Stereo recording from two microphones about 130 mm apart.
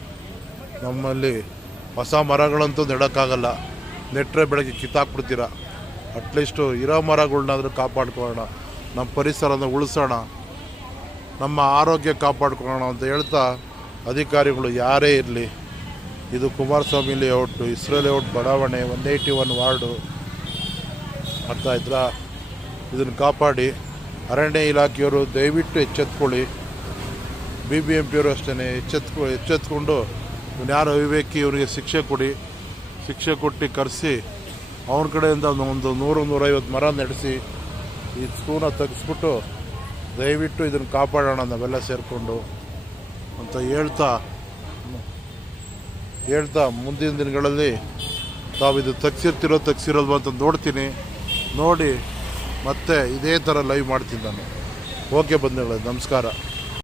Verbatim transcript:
ನಮ್ಮಲ್ಲಿ ಹೊಸ ಮರಗಳಂತೂ ನೆಡೋಕ್ಕಾಗಲ್ಲ, ನೆಟ್ಟರೆ ಬೆಳಗ್ಗೆ ಕಿತ್ತಾಕ್ಬಿಡ್ತೀರ. ಅಟ್ಲೀಸ್ಟು ಇರೋ ಮರಗಳ್ನಾದರೂ ಕಾಪಾಡ್ಕೊಳ್ಳೋಣ, ನಮ್ಮ ಪರಿಸರನ ಉಳಿಸೋಣ, ನಮ್ಮ ಆರೋಗ್ಯ ಕಾಪಾಡ್ಕೊಳ್ಳೋಣ ಅಂತ ಹೇಳ್ತಾ ಅಧಿಕಾರಿಗಳು ಯಾರೇ ಇರಲಿ, ಇದು ಕುಮಾರಸ್ವಾಮಿ ಲೇಔಟು, ಇಸ್ರೋ ಲೇಔಟ್ ಬಡಾವಣೆ, ಒನ್ ಏಯ್ಟಿ ಒನ್ ವಾರ್ಡು, ಅರ್ಥ ಆಯ್ತಾ? ಇದನ್ನು ಕಾಪಾಡಿ. ಅರಣ್ಯ ಇಲಾಖೆಯವರು ದಯವಿಟ್ಟು ಎಚ್ಚೆತ್ಕೊಳ್ಳಿ, ಬಿ ಬಿ ಎಂ ಪಿಯವರು ಅಷ್ಟೇ ಎಚ್ಚೆತ್ಕೊ ಎಚ್ಚೆತ್ಕೊಂಡು ಇವನು ಯಾರು ಅವಿವೇಕಿ ಇವರಿಗೆ ಶಿಕ್ಷೆ ಕೊಡಿ. ಶಿಕ್ಷೆ ಕೊಟ್ಟು ಕರೆಸಿ ಅವನ ಕಡೆಯಿಂದ ಒಂದು ನೂರು ನೂರೈವತ್ತು ಮರ ನಡೆಸಿ ಈ ಸ್ಕೂನ ತೆಗೆಸ್ಬಿಟ್ಟು ದಯವಿಟ್ಟು ಇದನ್ನು ಕಾಪಾಡೋಣ ನಾವೆಲ್ಲ ಸೇರಿಕೊಂಡು ಅಂತ ಹೇಳ್ತಾ ಹೇಳ್ತಾ ಮುಂದಿನ ದಿನಗಳಲ್ಲಿ ತಾವು ಇದು ತೆಗ್ಸಿರ್ತಿರೋ ತೆಗ್ಸಿರೋಲ್ವ ಅಂತ ನೋಡ್ತೀನಿ. ನೋಡಿ ಮತ್ತೆ ಇದೇ ಥರ ಲೈವ್ ಮಾಡ್ತೀನಿ ನಾನು. ಓಕೆ ಬಂಧುಗಳೇ, ನಮಸ್ಕಾರ.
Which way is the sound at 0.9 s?
10° right (ahead or behind).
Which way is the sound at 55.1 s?
Centre (ahead or behind).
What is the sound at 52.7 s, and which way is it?
A man's voice, 5° right (ahead or behind).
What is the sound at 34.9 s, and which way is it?
Speech, 20° right (ahead or behind).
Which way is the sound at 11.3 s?
5° right (ahead or behind).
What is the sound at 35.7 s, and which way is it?
Speech, centre (ahead or behind).